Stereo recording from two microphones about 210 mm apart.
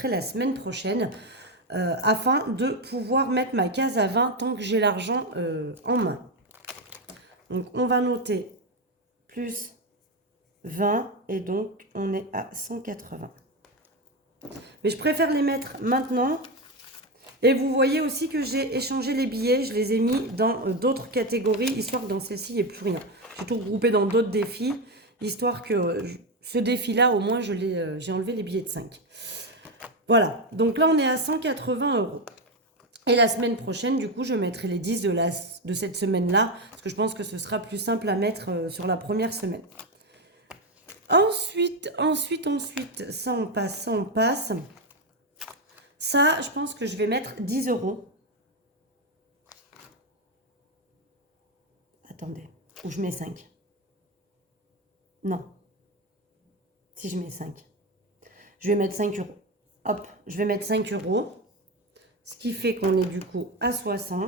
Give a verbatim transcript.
la semaine prochaine euh, afin de pouvoir mettre ma case à vingt tant que j'ai l'argent euh, en main. Donc, on va noter plus vingt et donc on est à cent quatre-vingts. Mais je préfère les mettre maintenant. Et vous voyez aussi que j'ai échangé les billets. Je les ai mis dans d'autres catégories, histoire que dans celle-ci, il n'y ait plus rien. J'ai tout regroupé dans d'autres défis, histoire que je, ce défi-là, au moins, je l'ai, euh, j'ai enlevé les billets de cinq. Voilà. Donc là, on est à cent quatre-vingts euros. Et la semaine prochaine, du coup, je mettrai les dix de, la, de cette semaine-là, parce que je pense que ce sera plus simple à mettre euh, sur la première semaine. Ensuite, ensuite, ensuite, ça on passe, ça on passe. Ça, je pense que je vais mettre dix euros. Attendez, ou je mets cinq. Non. Si je mets cinq. Je vais mettre cinq euros. Hop, je vais mettre cinq euros. Ce qui fait qu'on est du coup à soixante.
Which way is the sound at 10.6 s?
40° right (ahead or behind).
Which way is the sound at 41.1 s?
55° right (ahead or behind).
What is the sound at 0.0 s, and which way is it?
Speech, 50° right (ahead or behind).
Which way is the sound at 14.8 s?
50° right (ahead or behind).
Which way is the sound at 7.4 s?
55° right (ahead or behind).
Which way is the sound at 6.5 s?
5° right (ahead or behind).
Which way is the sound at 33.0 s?
55° right (ahead or behind).